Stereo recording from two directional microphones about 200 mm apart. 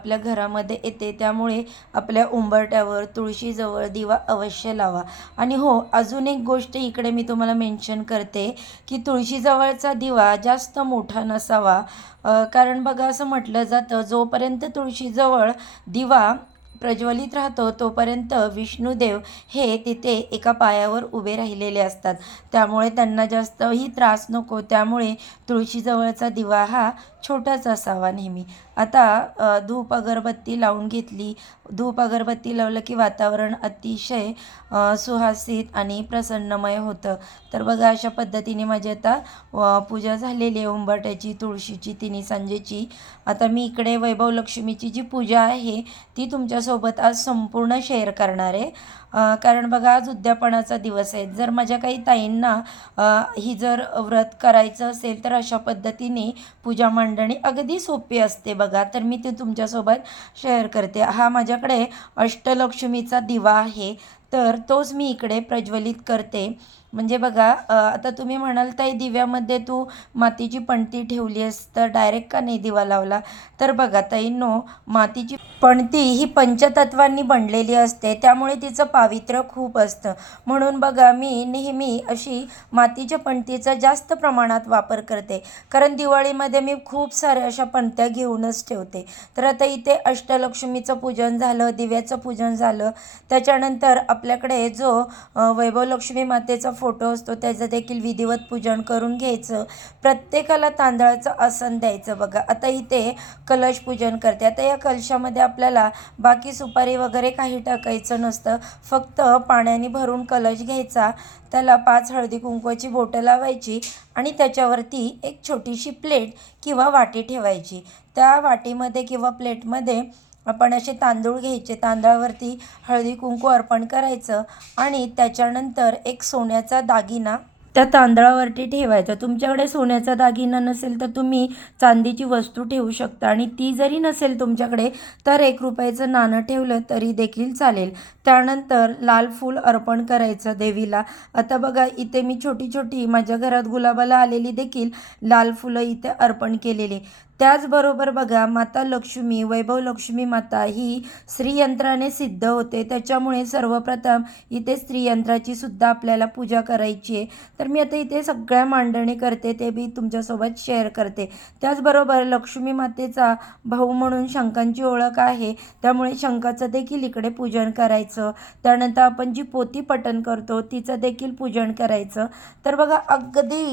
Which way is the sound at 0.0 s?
20° right (ahead or behind).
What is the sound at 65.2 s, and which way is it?
A woman's voice, 20° right (ahead or behind).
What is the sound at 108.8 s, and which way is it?
A woman's voice, 15° right (ahead or behind).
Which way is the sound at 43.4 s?
20° right (ahead or behind).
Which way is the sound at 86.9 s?
15° right (ahead or behind).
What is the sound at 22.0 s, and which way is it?
A woman's voice, 20° right (ahead or behind).